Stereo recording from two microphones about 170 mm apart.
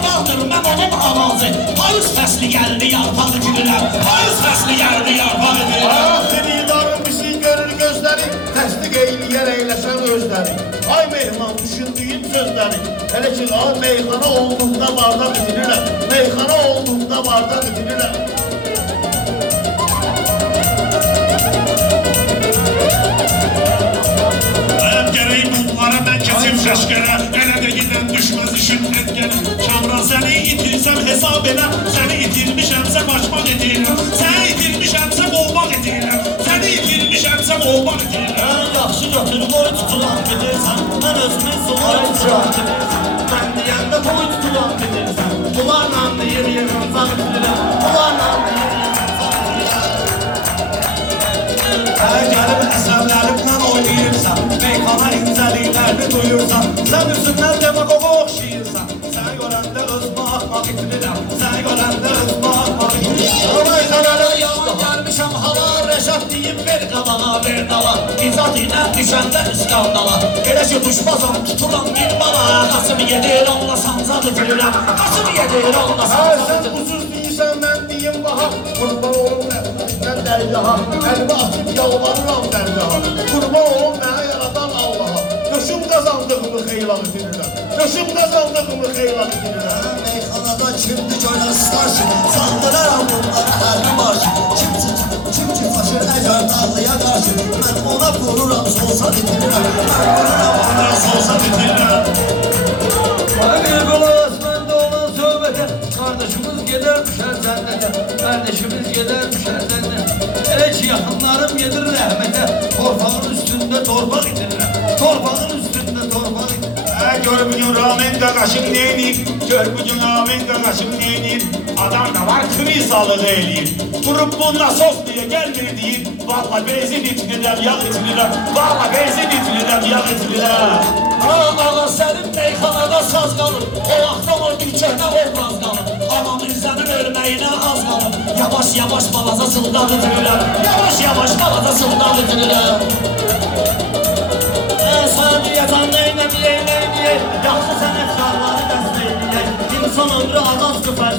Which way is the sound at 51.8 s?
50° left (ahead or behind).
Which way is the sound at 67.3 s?
45° left (ahead or behind).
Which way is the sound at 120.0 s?
40° left (ahead or behind).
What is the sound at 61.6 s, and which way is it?
Music, 50° left (ahead or behind).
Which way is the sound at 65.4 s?
55° left (ahead or behind).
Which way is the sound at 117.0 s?
50° left (ahead or behind).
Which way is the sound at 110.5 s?
55° left (ahead or behind).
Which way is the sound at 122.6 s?
40° left (ahead or behind).